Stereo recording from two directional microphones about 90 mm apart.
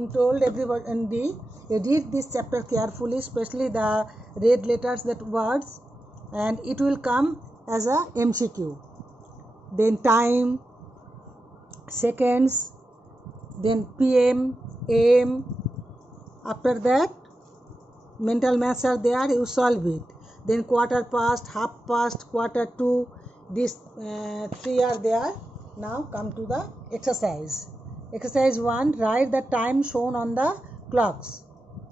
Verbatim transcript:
told everybody, read this chapter carefully, especially the red letters, that words, and it will come as a M C Q. Then time, seconds, then P M, A M. After that, mental maths are there, you solve it. Then quarter past, half past, quarter to, these uh, three are there. Now come to the exercise. Exercise one, write the time shown on the clocks.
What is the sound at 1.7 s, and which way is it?
Speech, 40° right (ahead or behind).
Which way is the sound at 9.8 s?
30° right (ahead or behind).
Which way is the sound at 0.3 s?
15° right (ahead or behind).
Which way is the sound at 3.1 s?
15° right (ahead or behind).